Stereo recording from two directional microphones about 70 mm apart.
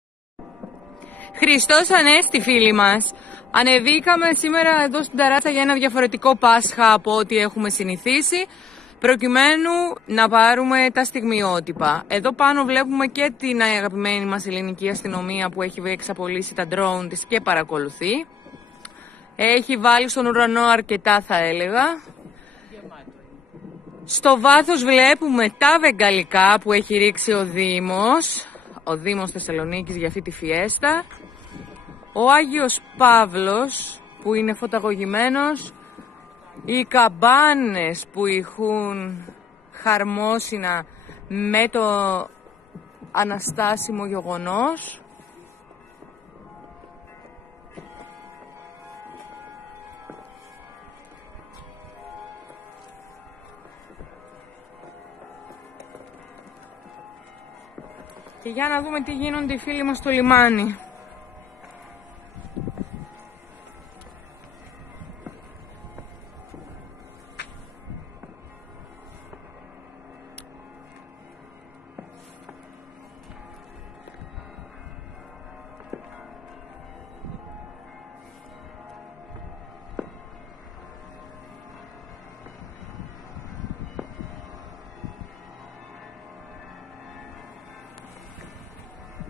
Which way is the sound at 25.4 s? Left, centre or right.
Centre.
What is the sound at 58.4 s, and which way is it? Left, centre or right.
Speech, left.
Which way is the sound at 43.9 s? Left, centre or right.
Left.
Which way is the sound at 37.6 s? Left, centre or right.
Left.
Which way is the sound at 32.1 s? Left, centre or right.
Left.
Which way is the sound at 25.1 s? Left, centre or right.
Centre.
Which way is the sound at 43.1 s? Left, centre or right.
Left.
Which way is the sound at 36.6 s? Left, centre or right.
Left.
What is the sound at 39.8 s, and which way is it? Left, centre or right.
Speech, left.